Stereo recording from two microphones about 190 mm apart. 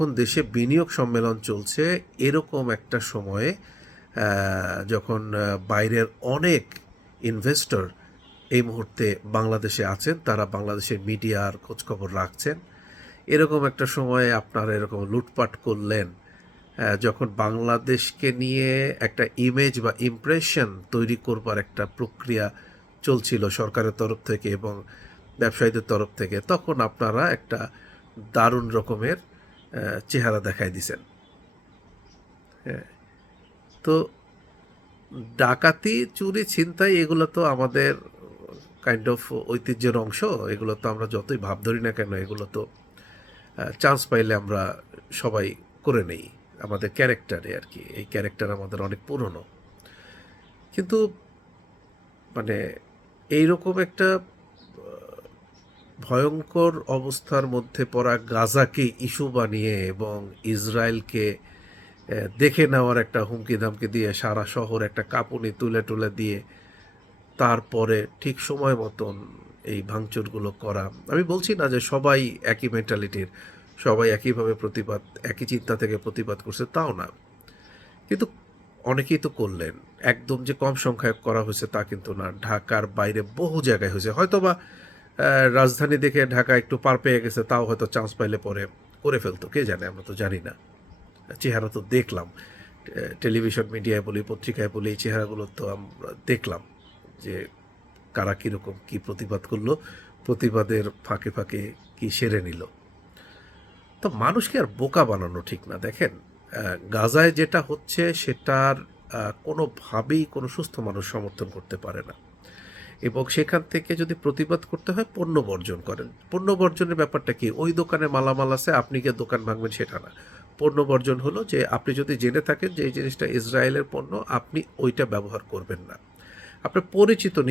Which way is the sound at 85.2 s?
10° right (ahead or behind).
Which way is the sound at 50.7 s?
10° right (ahead or behind).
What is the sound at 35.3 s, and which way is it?
Speech, 10° right (ahead or behind).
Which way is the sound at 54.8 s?
15° right (ahead or behind).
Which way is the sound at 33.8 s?
15° right (ahead or behind).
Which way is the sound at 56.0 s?
10° right (ahead or behind).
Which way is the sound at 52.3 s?
10° right (ahead or behind).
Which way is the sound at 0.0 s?
15° right (ahead or behind).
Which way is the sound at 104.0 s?
10° right (ahead or behind).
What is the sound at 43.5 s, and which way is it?
Speech, 10° right (ahead or behind).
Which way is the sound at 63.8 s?
10° right (ahead or behind).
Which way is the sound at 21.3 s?
15° right (ahead or behind).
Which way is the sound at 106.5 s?
10° right (ahead or behind).